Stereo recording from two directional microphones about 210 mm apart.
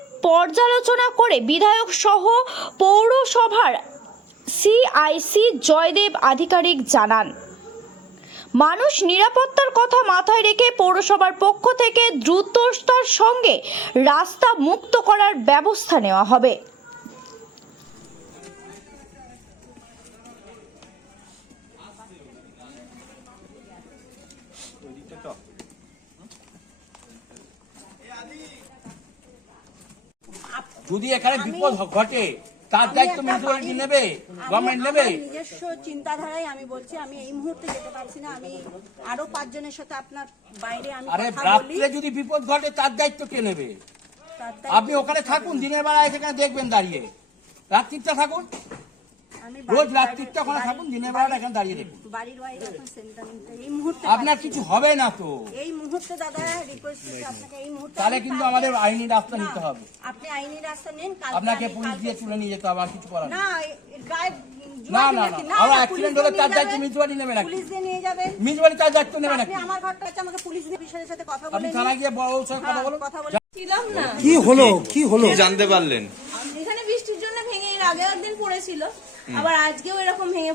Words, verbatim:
পর্যালোচনা করে বিধায়ক সহ পৌরসভার সিআইসি জয়দেব আধিকারিক জানান, মানুষ নিরাপত্তার কথা মাথায় রেখে পৌরসভার পক্ষ থেকে দ্রুততার সঙ্গে রাস্তা মুক্ত করার ব্যবস্থা নেওয়া হবে। যদি এখানে বিপদ ঘটে তার দায়িত্ব মিউনিসিপ্যালিটি নেবে, গভর্নমেন্ট নেবে। নিজস্ব চিন্তাধারায় আমি বলছি, আমি এই মুহূর্তে যেতে পারছি না, আমি আরো পাঁচজনের সাথে আপনার বাইরে আমি আরে রাত্রে যদি বিপদ ঘটে তার দায়িত্ব কে নেবে? আপনি ওখানে থাকুন, দিনের বেলায় সেখানে দেখবেন দাঁড়িয়ে, রাত্রিটা থাকুন, রোজ রাত্রিটা ওখানে থাকুন, দিনের বেলাটা এখানে দাঁড়িয়ে দেখুন। বাড়ির বাইরে এখন সেন্টার নিতে এই মুহূর্তে আপনার কিছু হবে না তো। এই মুহূর্তে দাদা রিকোয়েস্ট করছি আপনাকে, এই মুহূর্তে তাহলে কিন্তু আমাদের আইনি রাস্তা নিতে হবে। আপনি আইনি রাস্তা নেন, কাল আপনাকে পুলিশ দিয়ে তুলে নিয়ে যেতে হবে, আর কিছু করার না। গায়ে না না না আমরা অ্যাক্সিডেন্ট হলে তার দায়িত্ব মিউনিসিপ্যালিটি নেবে না, পুলিশ দিয়ে নিয়ে যাবেন, মিউনিসিপ্যালিটি তার দায়িত্ব নেবে না। আপনি আমার ঘরটা আছে, আমাকে পুলিশ দিয়ে বিষয়ের সাথে কথা বলেন, আপনি থানায় গিয়ে বড় সাথে কথা বলুন। কথা বলছিলাম না, কি হলো কি হলো জানতে পারলেন? এখানে বৃষ্টির জন্য ভেঙে এর আগের দিন পড়েছিল, আবার আজকেও এরকম ভেঙে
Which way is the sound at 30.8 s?
15° right (ahead or behind).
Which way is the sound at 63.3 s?
5° left (ahead or behind).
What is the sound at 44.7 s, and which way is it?
A man's voice, 15° right (ahead or behind).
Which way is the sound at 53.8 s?
15° right (ahead or behind).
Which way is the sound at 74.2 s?
5° right (ahead or behind).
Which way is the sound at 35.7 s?
5° left (ahead or behind).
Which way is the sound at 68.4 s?
15° right (ahead or behind).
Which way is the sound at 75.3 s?
50° right (ahead or behind).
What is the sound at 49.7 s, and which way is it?
A man's voice, 15° right (ahead or behind).